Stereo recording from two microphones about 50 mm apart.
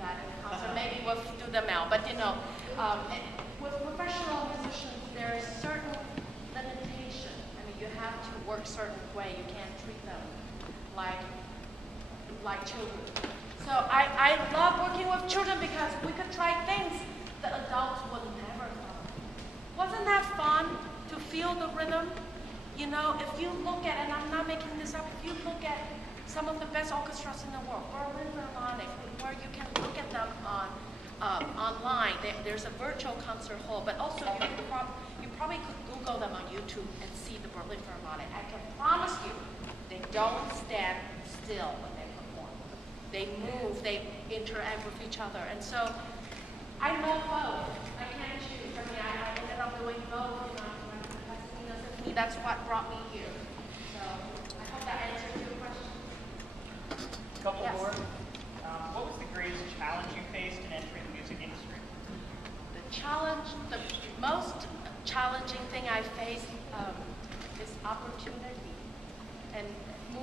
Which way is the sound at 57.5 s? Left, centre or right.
Right.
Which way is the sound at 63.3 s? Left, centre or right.
Centre.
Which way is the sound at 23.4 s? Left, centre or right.
Centre.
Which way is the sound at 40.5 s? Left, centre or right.
Centre.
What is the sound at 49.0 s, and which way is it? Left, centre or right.
Clip-clop, centre.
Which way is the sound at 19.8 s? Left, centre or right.
Centre.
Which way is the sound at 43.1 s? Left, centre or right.
Centre.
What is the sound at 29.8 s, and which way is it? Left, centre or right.
Chop, centre.